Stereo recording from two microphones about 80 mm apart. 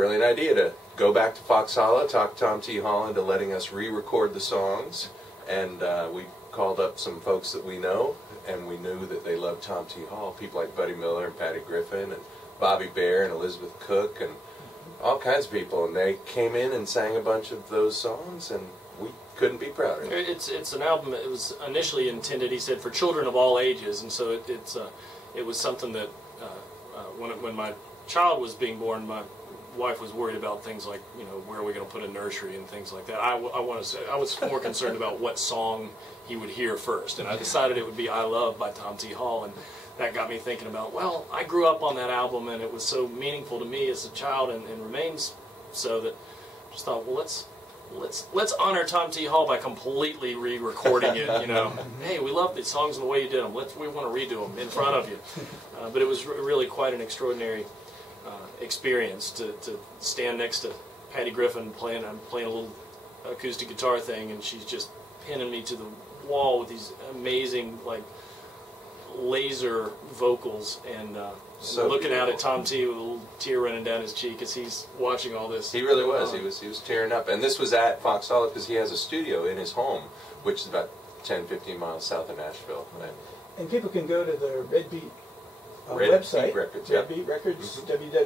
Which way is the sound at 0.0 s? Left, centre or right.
Centre.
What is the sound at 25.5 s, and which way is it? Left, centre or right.
A man's voice, centre.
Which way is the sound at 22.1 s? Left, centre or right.
Centre.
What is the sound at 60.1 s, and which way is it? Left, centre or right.
Speech, centre.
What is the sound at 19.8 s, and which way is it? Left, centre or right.
Speech, centre.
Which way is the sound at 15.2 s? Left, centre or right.
Centre.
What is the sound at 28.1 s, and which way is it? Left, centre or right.
A man's voice, centre.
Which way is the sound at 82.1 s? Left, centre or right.
Centre.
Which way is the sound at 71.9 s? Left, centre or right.
Centre.